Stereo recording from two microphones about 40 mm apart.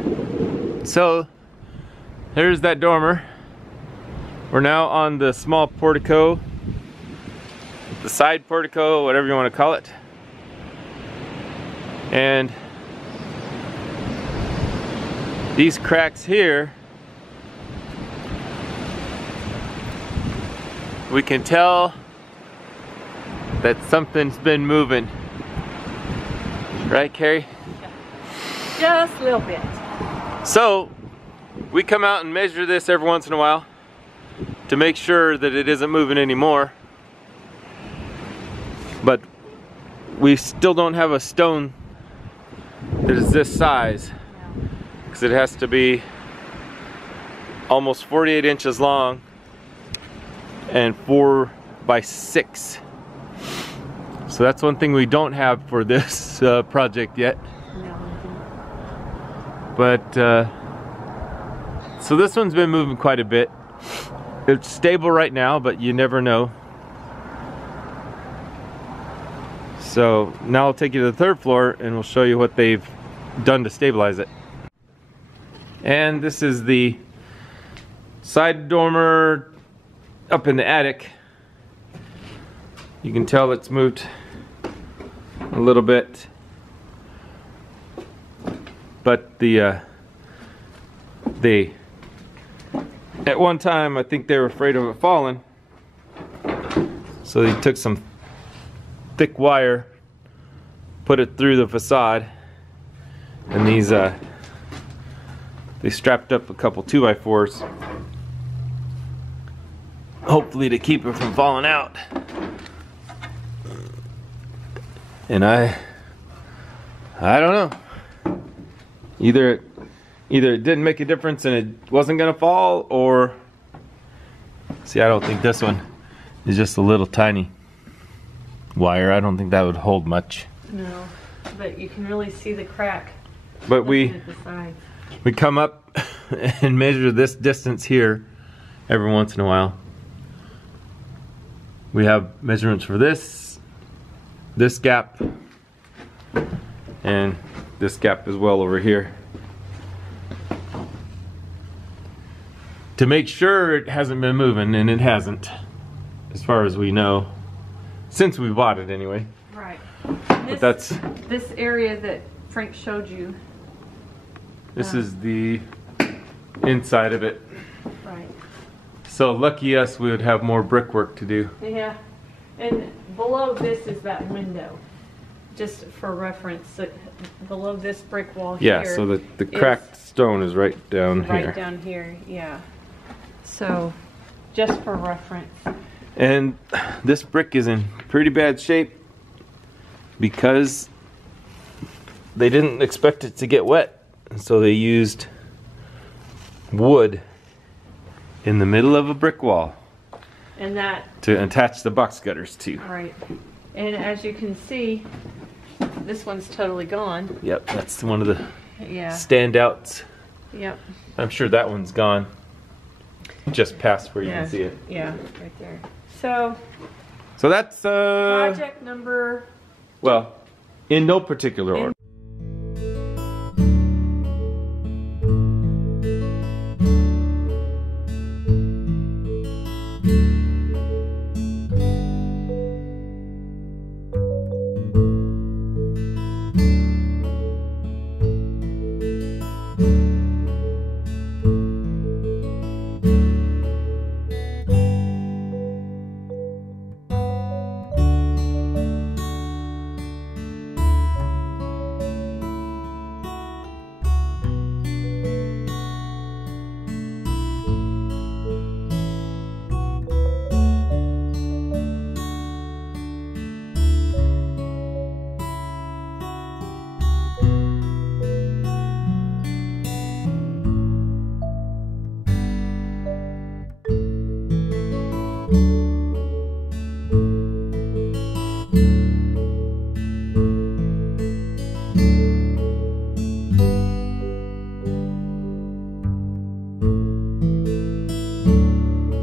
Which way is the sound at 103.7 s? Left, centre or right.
Centre.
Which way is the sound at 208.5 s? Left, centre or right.
Right.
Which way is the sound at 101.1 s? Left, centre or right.
Centre.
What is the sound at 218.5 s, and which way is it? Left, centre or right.
Speech, centre.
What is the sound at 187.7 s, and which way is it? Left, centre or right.
Speech, centre.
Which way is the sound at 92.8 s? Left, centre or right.
Centre.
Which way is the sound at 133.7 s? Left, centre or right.
Centre.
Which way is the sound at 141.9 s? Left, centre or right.
Centre.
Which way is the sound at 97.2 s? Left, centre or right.
Centre.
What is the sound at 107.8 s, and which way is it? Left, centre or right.
Speech, centre.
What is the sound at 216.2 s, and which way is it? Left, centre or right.
Speech, centre.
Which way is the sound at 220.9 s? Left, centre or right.
Right.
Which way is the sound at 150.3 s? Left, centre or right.
Centre.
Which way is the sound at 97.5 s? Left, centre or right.
Centre.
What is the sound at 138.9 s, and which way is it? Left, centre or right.
Speech, centre.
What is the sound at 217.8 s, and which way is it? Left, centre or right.
Speech, right.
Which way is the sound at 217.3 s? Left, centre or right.
Centre.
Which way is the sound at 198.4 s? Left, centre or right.
Centre.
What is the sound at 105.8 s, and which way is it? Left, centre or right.
Speech, centre.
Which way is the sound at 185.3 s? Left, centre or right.
Right.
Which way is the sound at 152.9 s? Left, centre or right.
Centre.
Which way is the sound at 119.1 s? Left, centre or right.
Right.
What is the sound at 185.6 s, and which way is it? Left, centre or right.
Speech, centre.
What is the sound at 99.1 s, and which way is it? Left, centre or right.
Speech, centre.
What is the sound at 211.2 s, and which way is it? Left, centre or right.
Speech, centre.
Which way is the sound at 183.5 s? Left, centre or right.
Right.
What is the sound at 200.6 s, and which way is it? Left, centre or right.
Speech, right.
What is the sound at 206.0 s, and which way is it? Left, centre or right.
Speech, centre.